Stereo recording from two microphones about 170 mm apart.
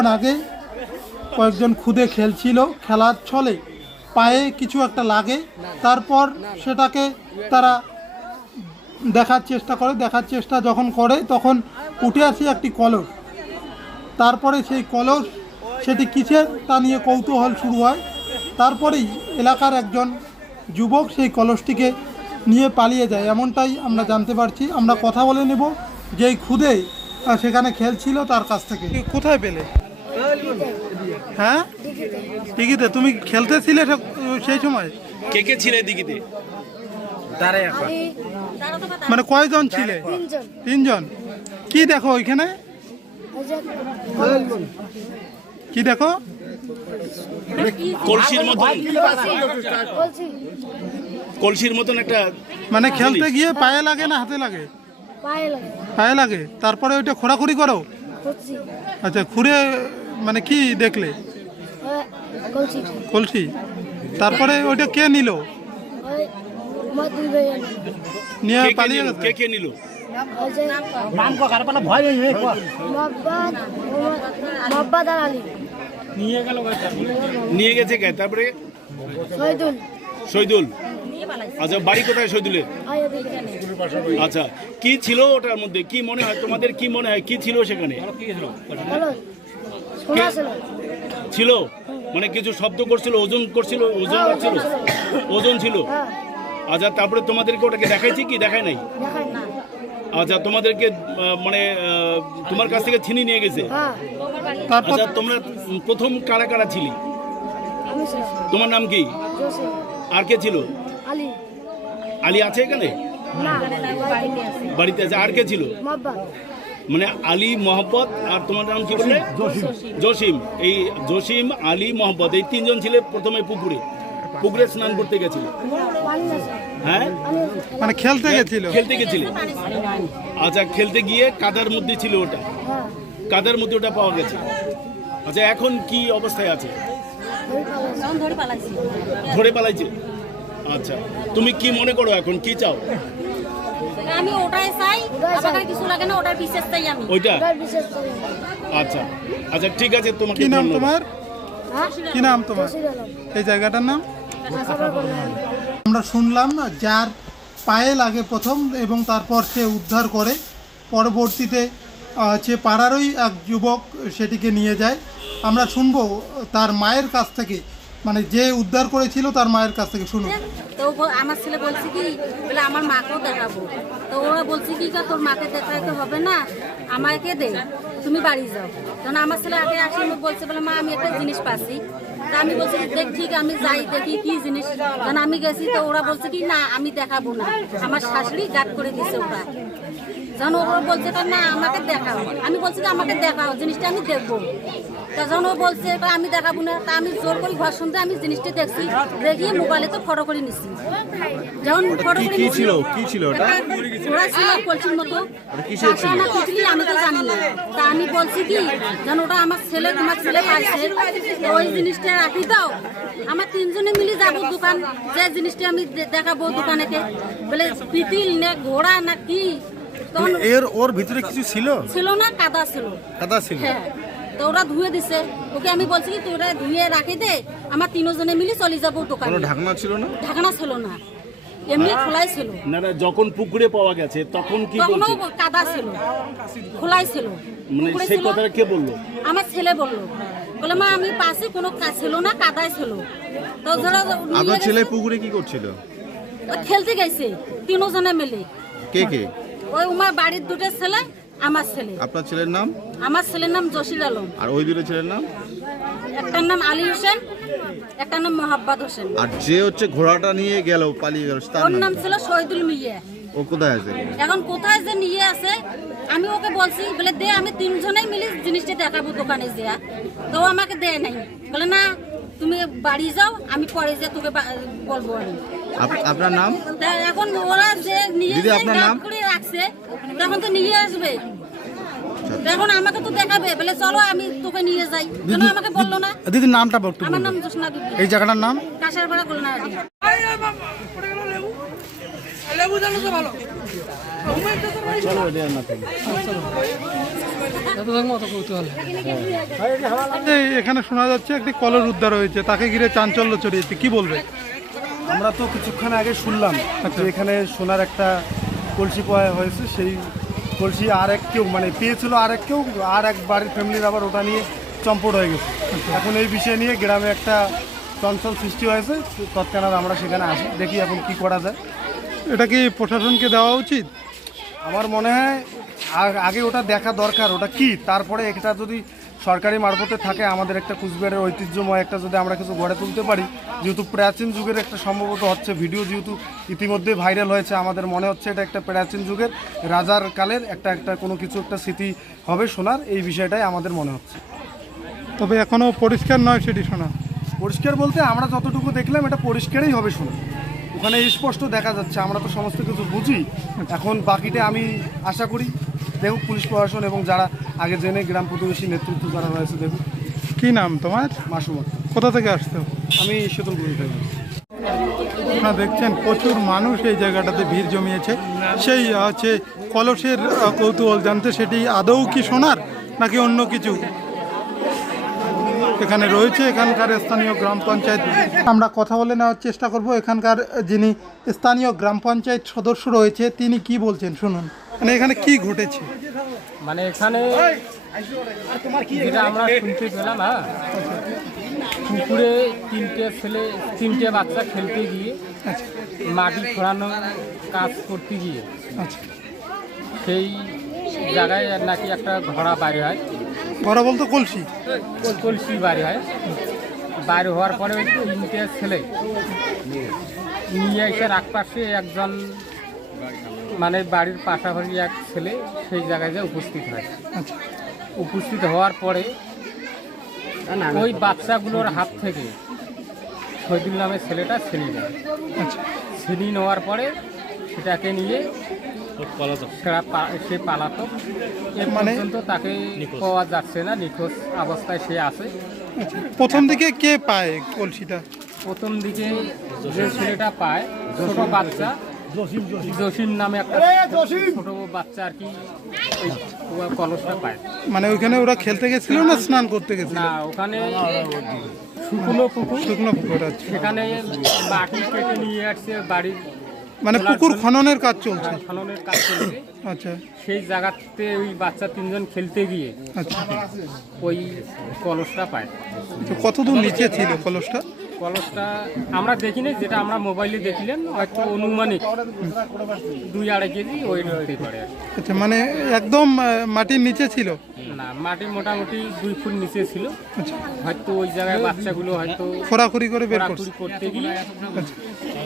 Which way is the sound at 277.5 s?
Centre (ahead or behind).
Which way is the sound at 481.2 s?
Centre (ahead or behind).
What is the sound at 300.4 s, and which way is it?
A man's voice, 10° left (ahead or behind).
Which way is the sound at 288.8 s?
10° left (ahead or behind).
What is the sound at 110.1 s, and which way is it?
A man's voice, 90° left.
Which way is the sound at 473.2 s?
Centre (ahead or behind).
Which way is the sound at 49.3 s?
75° left (ahead or behind).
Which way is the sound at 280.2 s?
10° left (ahead or behind).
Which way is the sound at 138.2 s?
15° right (ahead or behind).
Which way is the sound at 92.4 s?
90° left.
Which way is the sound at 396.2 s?
25° left (ahead or behind).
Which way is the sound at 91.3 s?
90° left.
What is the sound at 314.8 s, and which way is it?
Speech, 10° left (ahead or behind).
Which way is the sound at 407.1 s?
20° left (ahead or behind).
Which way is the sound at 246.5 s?
5° left (ahead or behind).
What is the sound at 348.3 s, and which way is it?
Speech, 5° left (ahead or behind).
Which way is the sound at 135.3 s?
75° left (ahead or behind).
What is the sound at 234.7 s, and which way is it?
A woman's voice, 10° left (ahead or behind).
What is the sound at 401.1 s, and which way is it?
Speech, 25° left (ahead or behind).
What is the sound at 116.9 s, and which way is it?
A man's voice, 90° left.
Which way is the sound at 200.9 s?
75° left (ahead or behind).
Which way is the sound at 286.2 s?
30° left (ahead or behind).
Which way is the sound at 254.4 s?
40° right (ahead or behind).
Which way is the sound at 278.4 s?
45° right (ahead or behind).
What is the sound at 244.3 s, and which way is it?
A man's voice, 45° right (ahead or behind).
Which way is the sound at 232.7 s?
45° right (ahead or behind).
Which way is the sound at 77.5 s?
80° left.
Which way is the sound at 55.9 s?
5° right (ahead or behind).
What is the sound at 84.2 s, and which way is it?
A man's voice, 75° left (ahead or behind).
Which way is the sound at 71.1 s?
35° right (ahead or behind).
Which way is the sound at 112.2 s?
90° left.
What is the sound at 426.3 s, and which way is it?
Speech, 20° left (ahead or behind).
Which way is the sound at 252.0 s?
40° right (ahead or behind).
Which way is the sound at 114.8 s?
90° left.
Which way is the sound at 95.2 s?
90° left.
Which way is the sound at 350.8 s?
10° left (ahead or behind).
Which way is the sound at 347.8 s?
20° left (ahead or behind).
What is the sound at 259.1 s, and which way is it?
A man's voice, 40° right (ahead or behind).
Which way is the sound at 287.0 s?
10° left (ahead or behind).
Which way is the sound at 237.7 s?
45° right (ahead or behind).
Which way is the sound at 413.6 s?
20° left (ahead or behind).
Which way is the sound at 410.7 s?
25° left (ahead or behind).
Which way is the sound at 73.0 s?
15° left (ahead or behind).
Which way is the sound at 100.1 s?
90° left.